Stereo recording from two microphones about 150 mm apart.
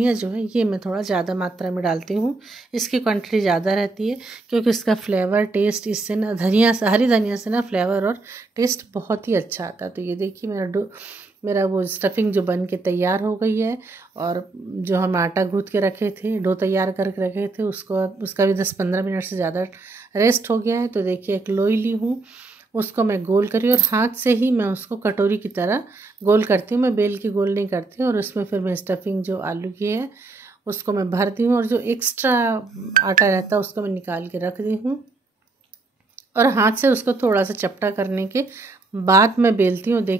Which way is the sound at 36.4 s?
15° right (ahead or behind).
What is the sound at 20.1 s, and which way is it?
Speech, 20° right (ahead or behind).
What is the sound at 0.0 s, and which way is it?
Speech, 5° right (ahead or behind).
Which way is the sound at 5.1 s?
10° right (ahead or behind).